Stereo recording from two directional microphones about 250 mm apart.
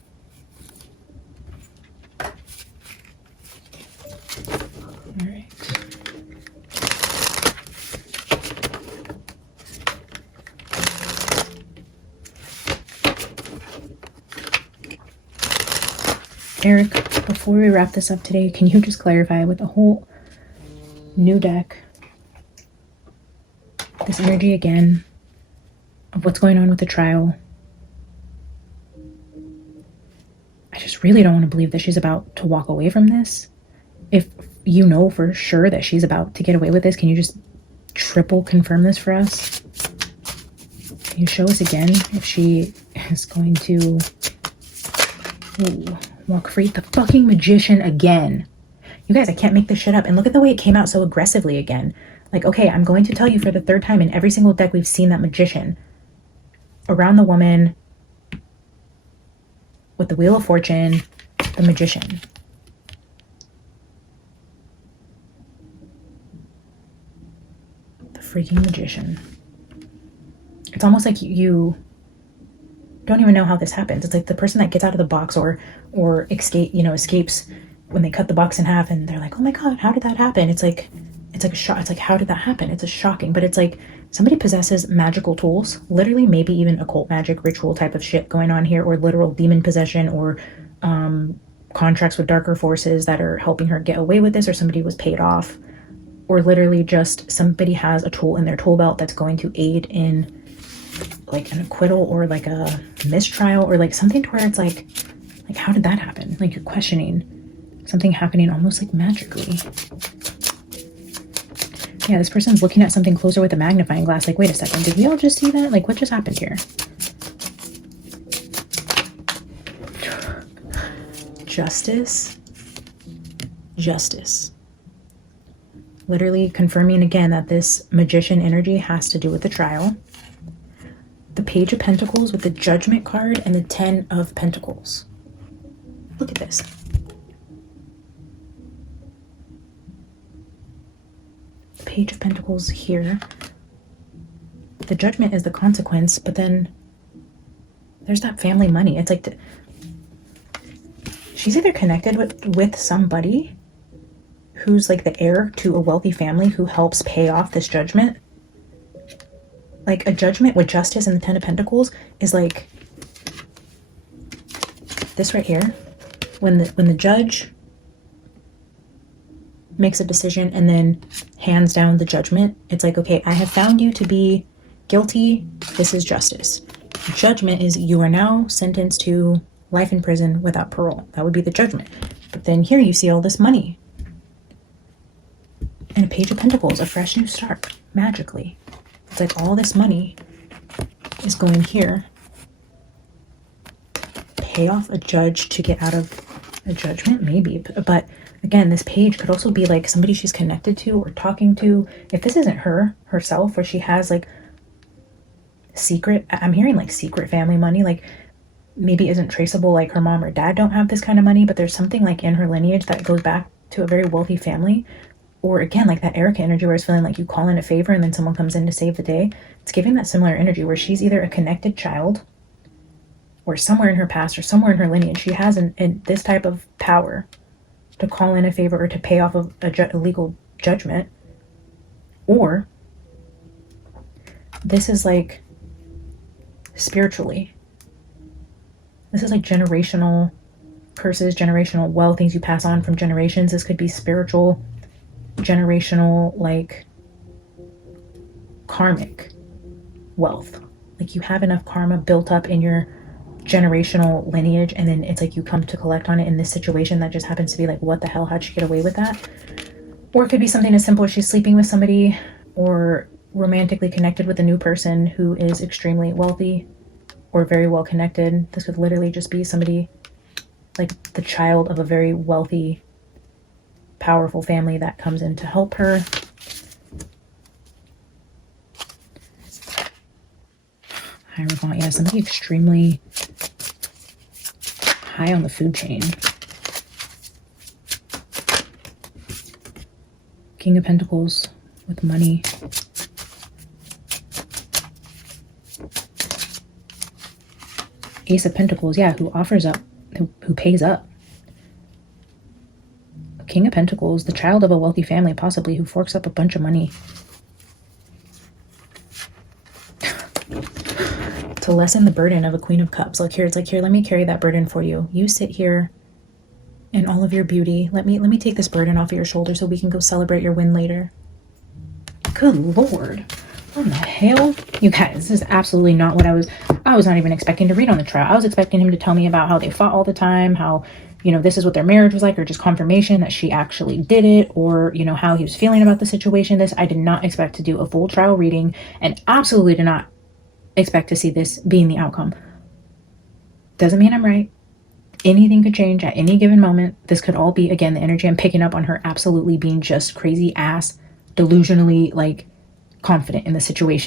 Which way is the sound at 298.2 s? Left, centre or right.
Right.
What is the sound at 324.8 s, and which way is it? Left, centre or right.
Speech, right.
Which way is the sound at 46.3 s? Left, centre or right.
Right.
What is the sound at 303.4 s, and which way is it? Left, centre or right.
Speech, right.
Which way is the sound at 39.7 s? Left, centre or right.
Centre.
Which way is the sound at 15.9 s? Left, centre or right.
Centre.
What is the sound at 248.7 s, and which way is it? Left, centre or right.
Speech, right.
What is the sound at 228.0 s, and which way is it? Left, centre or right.
Speech, right.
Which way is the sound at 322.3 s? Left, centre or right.
Right.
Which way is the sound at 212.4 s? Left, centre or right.
Right.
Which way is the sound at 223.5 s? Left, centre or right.
Right.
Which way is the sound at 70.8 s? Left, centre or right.
Right.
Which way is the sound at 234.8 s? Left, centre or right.
Right.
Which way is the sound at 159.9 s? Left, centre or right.
Right.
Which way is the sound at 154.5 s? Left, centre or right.
Right.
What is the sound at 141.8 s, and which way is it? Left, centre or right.
Speech, right.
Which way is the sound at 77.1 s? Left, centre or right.
Right.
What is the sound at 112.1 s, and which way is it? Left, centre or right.
Speech, right.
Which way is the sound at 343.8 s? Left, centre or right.
Right.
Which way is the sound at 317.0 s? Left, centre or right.
Right.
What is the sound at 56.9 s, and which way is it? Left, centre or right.
Speech, right.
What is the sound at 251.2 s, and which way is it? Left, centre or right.
Speech, right.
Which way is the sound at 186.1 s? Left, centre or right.
Right.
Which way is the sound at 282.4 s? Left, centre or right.
Right.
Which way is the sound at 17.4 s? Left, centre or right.
Right.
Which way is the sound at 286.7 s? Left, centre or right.
Centre.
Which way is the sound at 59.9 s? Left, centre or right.
Right.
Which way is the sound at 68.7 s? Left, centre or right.
Right.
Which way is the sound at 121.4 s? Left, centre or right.
Right.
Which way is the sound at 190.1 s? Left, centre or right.
Centre.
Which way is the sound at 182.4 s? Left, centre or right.
Right.